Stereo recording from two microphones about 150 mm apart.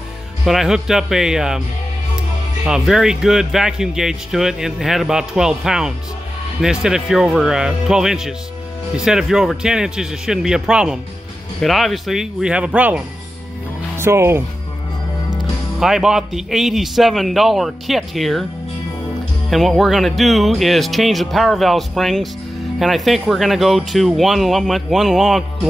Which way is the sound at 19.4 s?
Centre (ahead or behind).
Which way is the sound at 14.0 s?
15° right (ahead or behind).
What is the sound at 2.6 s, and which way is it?
A man's voice, 5° right (ahead or behind).